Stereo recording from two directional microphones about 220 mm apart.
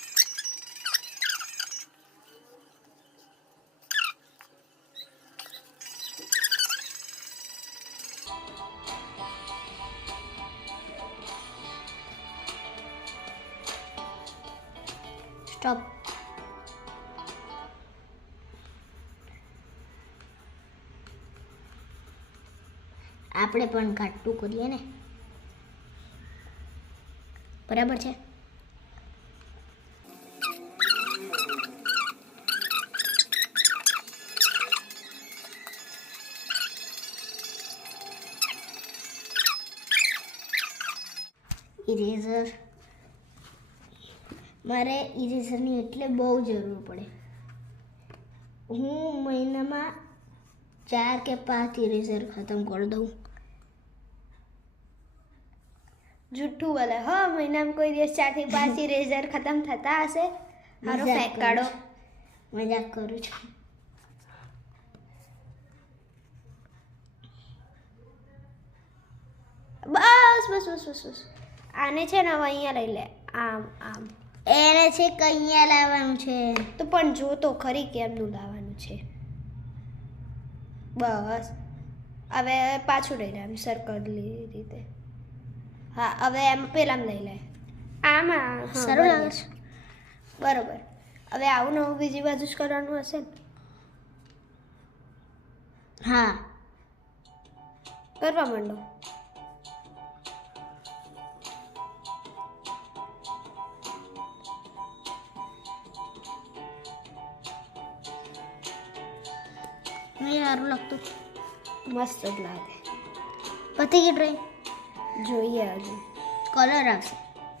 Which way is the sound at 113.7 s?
50° left (ahead or behind).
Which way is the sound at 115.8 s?
25° right (ahead or behind).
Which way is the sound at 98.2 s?
5° right (ahead or behind).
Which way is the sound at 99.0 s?
25° right (ahead or behind).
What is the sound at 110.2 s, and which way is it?
Music, 55° left (ahead or behind).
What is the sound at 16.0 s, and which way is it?
Music, 15° right (ahead or behind).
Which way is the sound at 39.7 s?
Centre (ahead or behind).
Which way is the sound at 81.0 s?
Centre (ahead or behind).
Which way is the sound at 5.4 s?
Centre (ahead or behind).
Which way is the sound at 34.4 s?
5° left (ahead or behind).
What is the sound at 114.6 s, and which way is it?
Music, 25° right (ahead or behind).